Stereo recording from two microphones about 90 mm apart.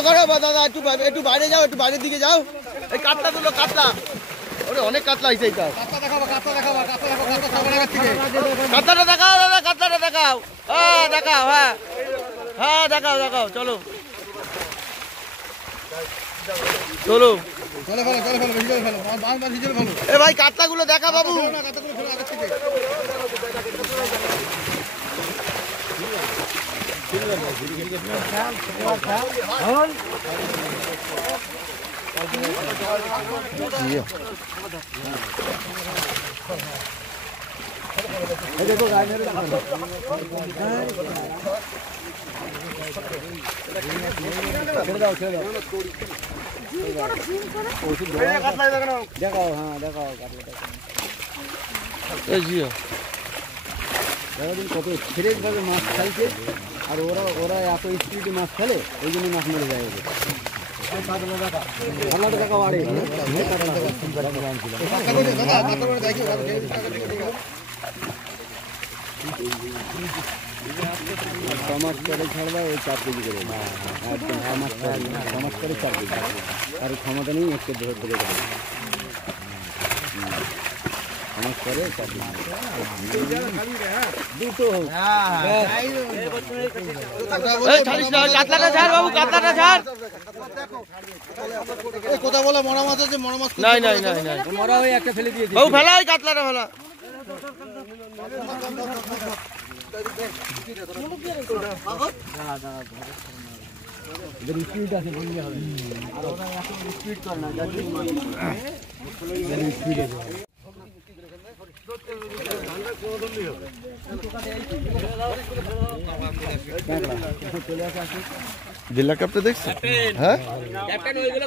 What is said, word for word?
দাদা একটু একটু বাইরে যাও, একটু বাইরের দিকে যাও। এই কাতলা গুলো কাতলা, ওরে অনেক কাতলা হইছে এটা। কাতলা দেখাবো, কাতলা দেখাবো, কাতলা দেখাবো, কাতলা সামনের থেকে। কাতলাটা দেখাও দাদা, কাতলাটা দেখাও। হ্যাঁ দেখাও, হ্যাঁ হ্যাঁ দেখাও দেখাও। চলো চলো চলে ফেলো, চলে ফেলো, ভিজে ফেলো, বাঁশ বাঁশ ভিজে ফেলো। এ ভাই কাতলা গুলো দেখা বাবু, কাতলা গুলো আগে থেকে। देखो गाय मेरे देखाओ। हाँ देखाओ কত ফ্রেশ ভাবে মাছ খাইছে, আর ওরা ওরা এত স্পিডে মাছ খেলে, ওই জন্য মাছ মরে যায়। টাকা বাড়ে সমাজ করে ছাড়বা ওই চার কেজি করে, সমাজ করে চার কেজি, আর ক্ষমতা নেই এক কেজি ধরে দেবে। সমাজ করে চার কেজি দুটো। কথা বলে মরা মাছ আছে, মরা মাছ নাই নাই নাই নাই, মরা হয়ে একটা ফেলে দিয়েছি। বাবু ফেলা ওই কাতলাটা ফেলা। স্পিড আছে বললে হবে, আর ওরা এখন স্পিড করে না, যার জন্য স্পিড আছে। জিল্লা কাপটা দেখছো? হ্যাঁ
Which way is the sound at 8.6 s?
20° left (ahead or behind).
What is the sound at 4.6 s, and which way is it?
Speech, 10° left (ahead or behind).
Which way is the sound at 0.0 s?
65° left (ahead or behind).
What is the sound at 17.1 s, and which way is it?
Speech, 10° left (ahead or behind).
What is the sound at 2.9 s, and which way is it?
Speech, 20° left (ahead or behind).